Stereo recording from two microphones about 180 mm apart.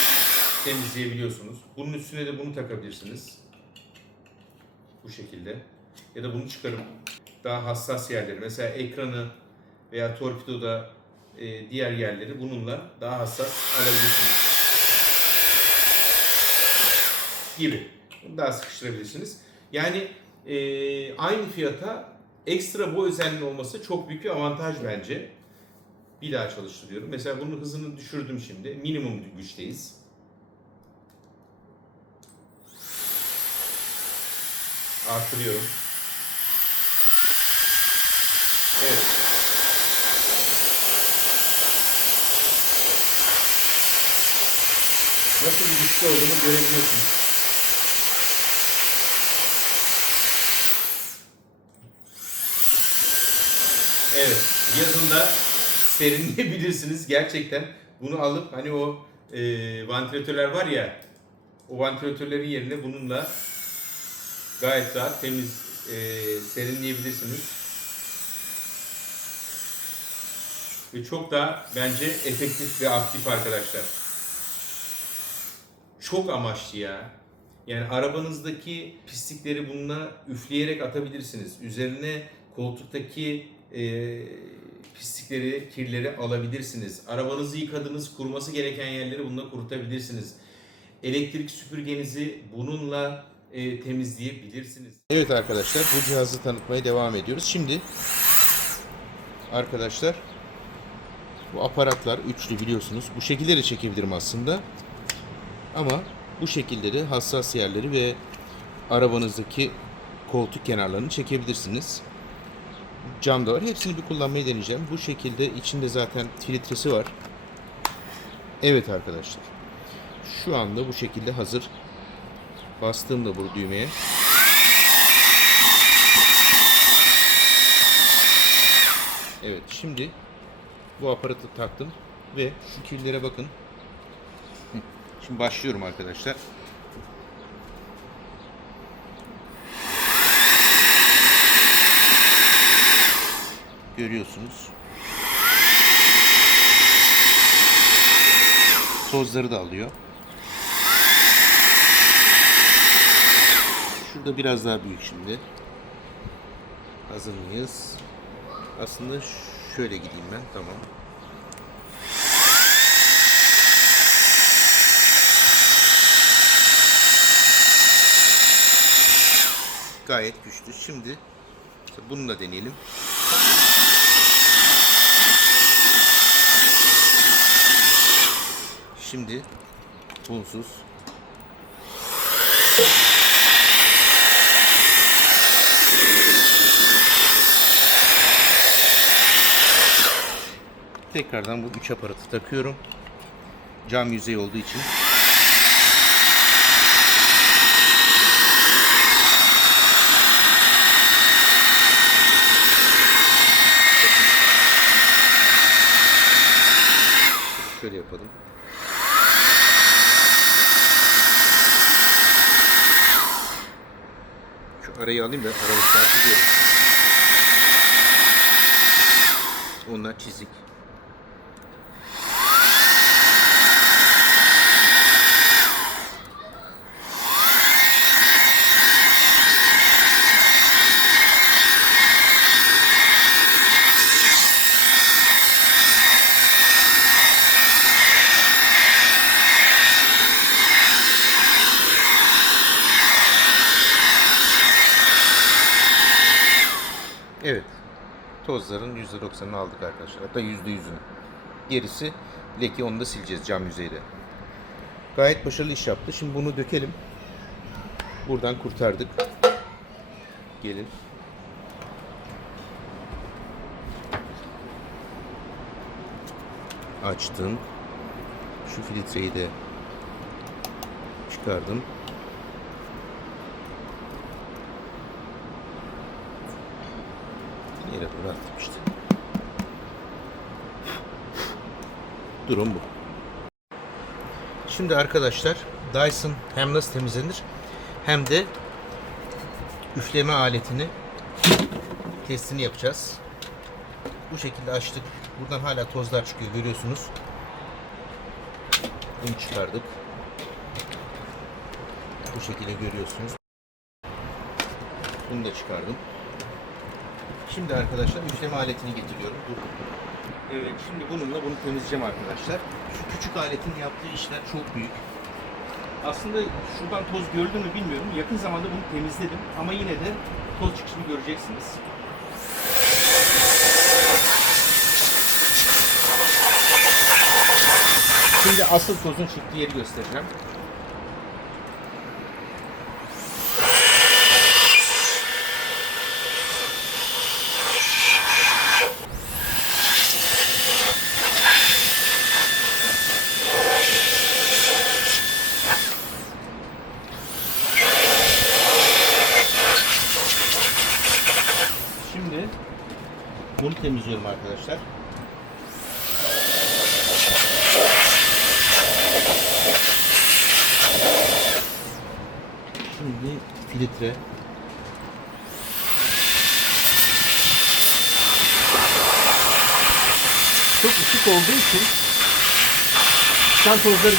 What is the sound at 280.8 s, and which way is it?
Snort, 15° left (ahead or behind).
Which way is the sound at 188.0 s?
10° right (ahead or behind).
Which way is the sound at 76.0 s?
Centre (ahead or behind).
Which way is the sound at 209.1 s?
25° right (ahead or behind).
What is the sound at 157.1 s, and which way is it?
Speech, 15° left (ahead or behind).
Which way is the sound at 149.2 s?
5° right (ahead or behind).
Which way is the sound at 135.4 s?
5° left (ahead or behind).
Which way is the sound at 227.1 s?
25° right (ahead or behind).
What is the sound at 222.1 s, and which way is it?
Dental drill, 25° right (ahead or behind).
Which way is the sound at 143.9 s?
Centre (ahead or behind).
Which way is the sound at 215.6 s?
25° right (ahead or behind).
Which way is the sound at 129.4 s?
30° left (ahead or behind).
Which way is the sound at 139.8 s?
5° left (ahead or behind).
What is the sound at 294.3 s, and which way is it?
Speech, 10° left (ahead or behind).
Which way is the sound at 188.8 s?
30° right (ahead or behind).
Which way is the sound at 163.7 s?
10° right (ahead or behind).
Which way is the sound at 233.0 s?
5° right (ahead or behind).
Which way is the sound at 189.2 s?
5° left (ahead or behind).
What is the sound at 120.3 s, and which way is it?
Speech, 30° left (ahead or behind).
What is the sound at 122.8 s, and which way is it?
Speech, 35° left (ahead or behind).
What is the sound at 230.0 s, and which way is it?
Helicopter, 5° left (ahead or behind).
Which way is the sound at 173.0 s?
10° left (ahead or behind).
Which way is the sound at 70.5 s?
Centre (ahead or behind).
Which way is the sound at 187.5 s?
25° right (ahead or behind).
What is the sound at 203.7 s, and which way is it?
Jet engine, 5° right (ahead or behind).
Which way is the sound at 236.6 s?
Centre (ahead or behind).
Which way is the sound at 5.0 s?
Centre (ahead or behind).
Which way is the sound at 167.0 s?
20° right (ahead or behind).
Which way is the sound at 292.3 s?
5° left (ahead or behind).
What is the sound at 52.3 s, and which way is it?
Dental drill, centre (ahead or behind).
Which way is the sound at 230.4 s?
20° right (ahead or behind).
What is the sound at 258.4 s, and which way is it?
Speech, 25° left (ahead or behind).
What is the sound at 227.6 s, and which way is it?
Dental drill, 10° right (ahead or behind).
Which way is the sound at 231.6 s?
5° left (ahead or behind).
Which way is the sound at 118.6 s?
25° left (ahead or behind).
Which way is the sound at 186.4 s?
30° right (ahead or behind).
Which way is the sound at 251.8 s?
5° right (ahead or behind).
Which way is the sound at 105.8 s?
25° left (ahead or behind).